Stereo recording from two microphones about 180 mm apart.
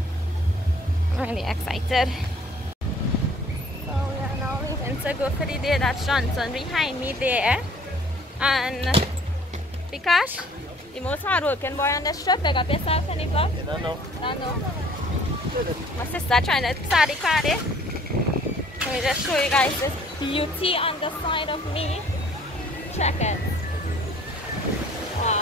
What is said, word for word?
I'm really excited. So we are now leaving to go for the day that's Johnson behind me there. And because the most hardworking boy on this trip, pick up yourself any vlog? I don't know. I don't know. My sister trying to start the car there. Let me just show you guys this beauty on the side of me. Check it. Wow.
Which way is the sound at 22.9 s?
40° left (ahead or behind).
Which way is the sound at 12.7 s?
35° left (ahead or behind).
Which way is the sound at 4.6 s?
10° right (ahead or behind).